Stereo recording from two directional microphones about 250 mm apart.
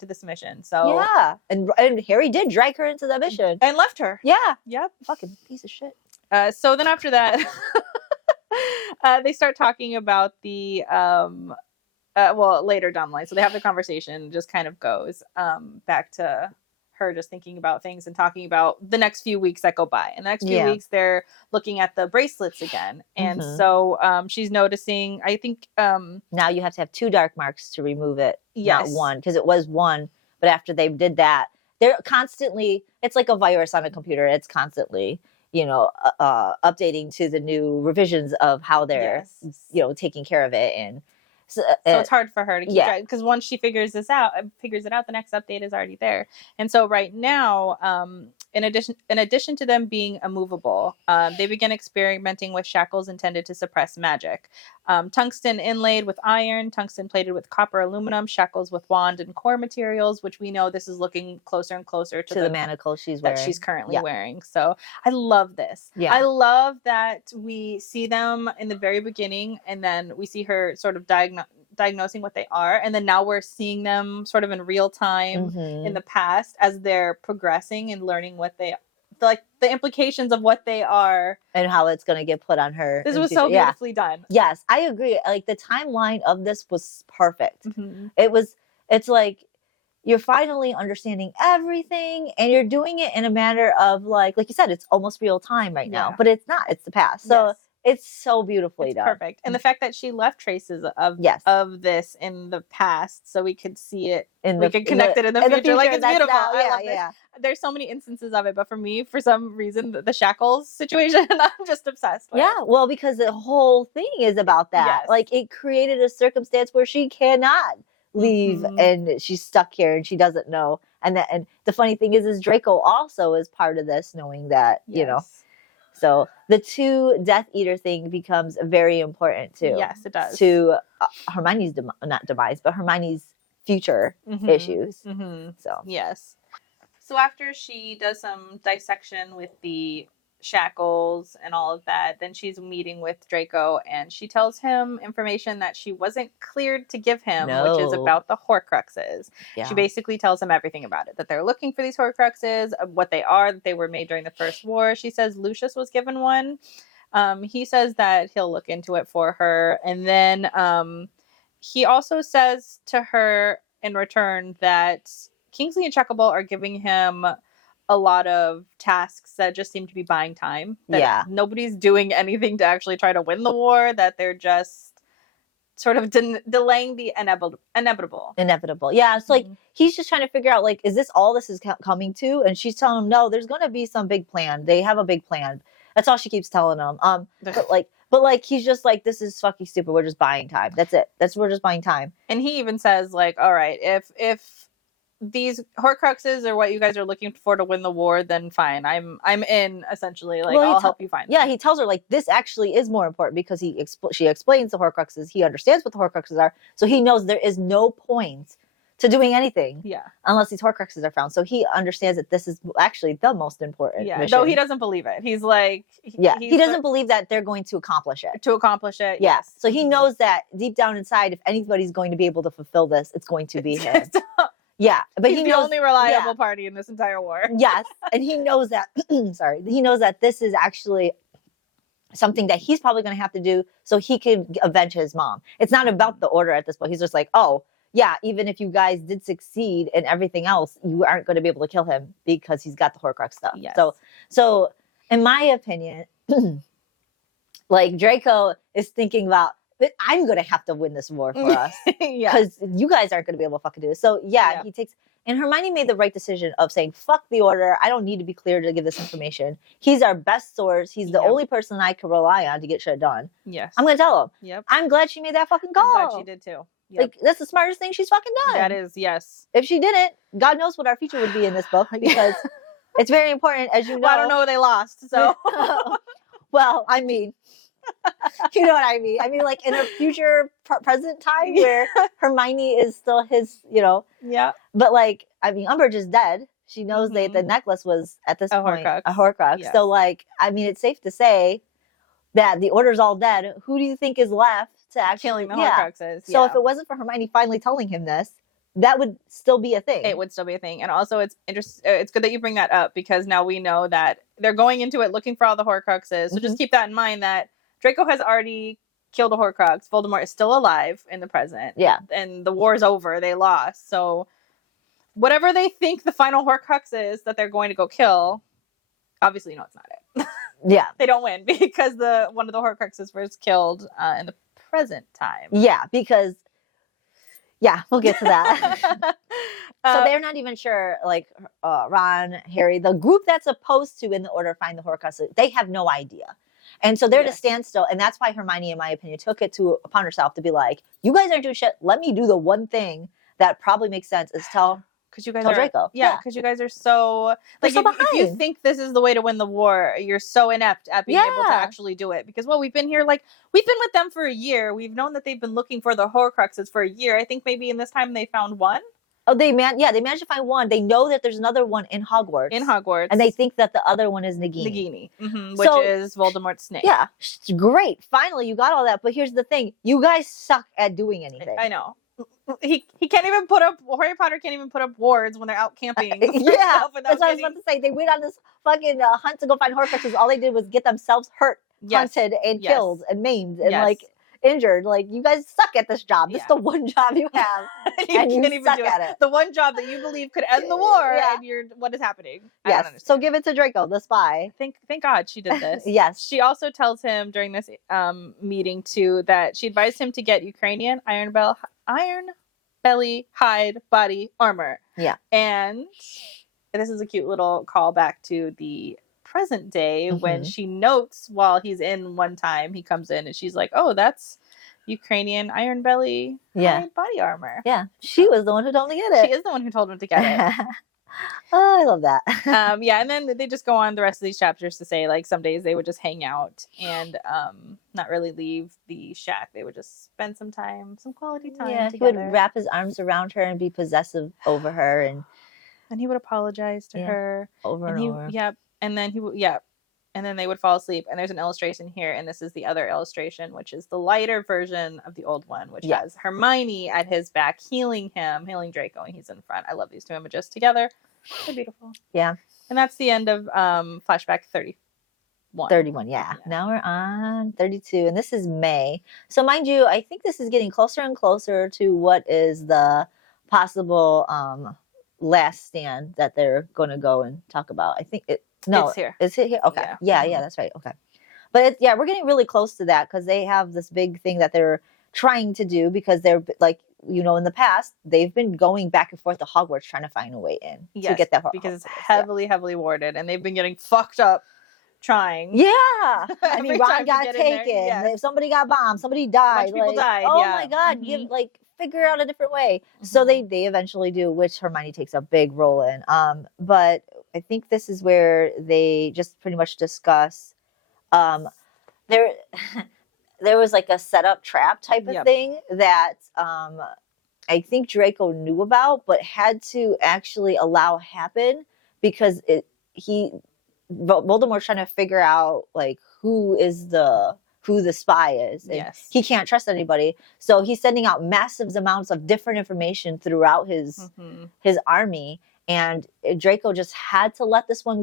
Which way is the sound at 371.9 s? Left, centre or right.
Centre.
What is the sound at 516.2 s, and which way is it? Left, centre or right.
Speech, left.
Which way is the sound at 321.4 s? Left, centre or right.
Centre.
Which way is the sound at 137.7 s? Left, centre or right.
Centre.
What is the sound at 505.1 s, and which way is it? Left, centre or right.
Speech, centre.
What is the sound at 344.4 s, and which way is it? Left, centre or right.
Speech, centre.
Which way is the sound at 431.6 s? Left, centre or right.
Centre.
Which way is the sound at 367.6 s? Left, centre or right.
Centre.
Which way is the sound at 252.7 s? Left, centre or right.
Centre.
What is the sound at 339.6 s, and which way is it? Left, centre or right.
Speech, left.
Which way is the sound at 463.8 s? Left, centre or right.
Left.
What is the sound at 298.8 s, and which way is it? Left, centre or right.
Speech, centre.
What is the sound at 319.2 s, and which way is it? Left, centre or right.
Speech, centre.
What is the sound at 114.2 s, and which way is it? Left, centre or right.
A woman's voice, centre.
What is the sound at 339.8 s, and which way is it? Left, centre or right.
Speech, centre.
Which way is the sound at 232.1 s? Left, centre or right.
Centre.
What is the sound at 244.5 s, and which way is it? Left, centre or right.
Speech, centre.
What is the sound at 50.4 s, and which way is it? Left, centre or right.
Speech, left.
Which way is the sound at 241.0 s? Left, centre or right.
Centre.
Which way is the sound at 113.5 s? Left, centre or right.
Left.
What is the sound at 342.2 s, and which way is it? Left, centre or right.
Speech, left.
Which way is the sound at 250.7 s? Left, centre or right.
Centre.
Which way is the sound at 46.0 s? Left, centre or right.
Centre.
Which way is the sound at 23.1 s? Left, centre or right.
Centre.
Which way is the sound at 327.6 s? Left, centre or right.
Centre.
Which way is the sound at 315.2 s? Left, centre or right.
Centre.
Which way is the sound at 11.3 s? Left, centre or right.
Left.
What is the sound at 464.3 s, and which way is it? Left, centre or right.
A woman's voice, centre.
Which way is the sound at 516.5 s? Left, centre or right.
Centre.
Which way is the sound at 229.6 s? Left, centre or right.
Centre.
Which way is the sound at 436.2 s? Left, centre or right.
Centre.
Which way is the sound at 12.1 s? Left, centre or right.
Centre.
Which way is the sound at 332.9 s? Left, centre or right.
Left.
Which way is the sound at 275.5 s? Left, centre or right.
Centre.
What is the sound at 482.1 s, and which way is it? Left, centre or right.
Speech, centre.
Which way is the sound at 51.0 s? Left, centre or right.
Centre.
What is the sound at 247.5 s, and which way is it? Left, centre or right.
Speech, centre.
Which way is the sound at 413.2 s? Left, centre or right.
Centre.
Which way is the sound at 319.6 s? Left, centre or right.
Centre.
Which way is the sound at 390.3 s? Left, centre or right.
Centre.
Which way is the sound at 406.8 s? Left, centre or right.
Centre.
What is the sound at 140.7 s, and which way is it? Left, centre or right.
Speech, left.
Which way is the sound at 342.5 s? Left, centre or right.
Centre.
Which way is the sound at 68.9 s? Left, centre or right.
Centre.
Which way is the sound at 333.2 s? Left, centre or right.
Centre.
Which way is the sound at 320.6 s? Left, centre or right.
Centre.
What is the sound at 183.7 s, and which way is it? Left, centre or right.
Speech, centre.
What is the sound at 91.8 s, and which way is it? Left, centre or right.
A woman's voice, centre.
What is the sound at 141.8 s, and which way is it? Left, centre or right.
Speech, centre.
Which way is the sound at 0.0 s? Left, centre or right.
Centre.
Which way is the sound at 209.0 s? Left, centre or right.
Centre.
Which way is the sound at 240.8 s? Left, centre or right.
Left.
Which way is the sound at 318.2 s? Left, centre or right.
Left.